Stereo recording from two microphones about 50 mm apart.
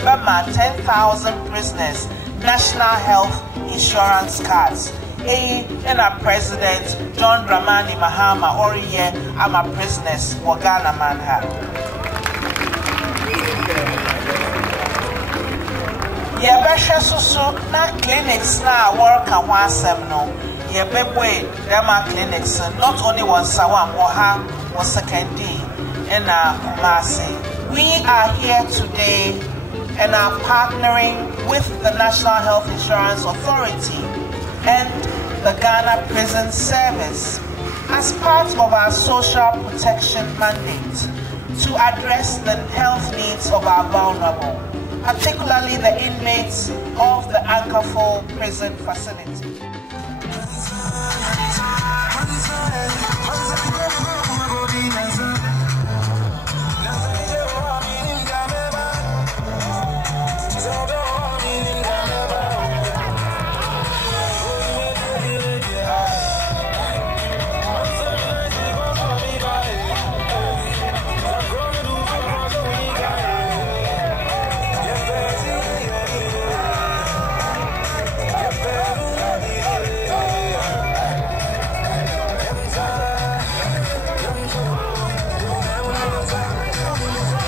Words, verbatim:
Burma ten thousand prisoners national health insurance cards. A and a President John Dramani Mahama or ye I'm a prisoners for Ghana manha. Yebesha susu na clinics na work and one sem no. Yebebwe dema clinics not only one sawam moha or second D in a Kumasi. We are here today and are partnering with the National Health Insurance Authority and the Ghana Prison Service as part of our social protection mandate to address the health needs of our vulnerable, particularly the inmates of the Ankerful prison facility.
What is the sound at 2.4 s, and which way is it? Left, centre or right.
A man's voice, right.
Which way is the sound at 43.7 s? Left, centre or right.
Right.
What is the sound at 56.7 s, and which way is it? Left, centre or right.
Music, left.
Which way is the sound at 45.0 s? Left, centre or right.
Right.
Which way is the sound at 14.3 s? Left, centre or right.
Right.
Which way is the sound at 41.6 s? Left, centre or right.
Right.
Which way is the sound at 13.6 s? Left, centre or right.
Right.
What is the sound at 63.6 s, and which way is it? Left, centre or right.
Music, left.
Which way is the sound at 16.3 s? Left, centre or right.
Right.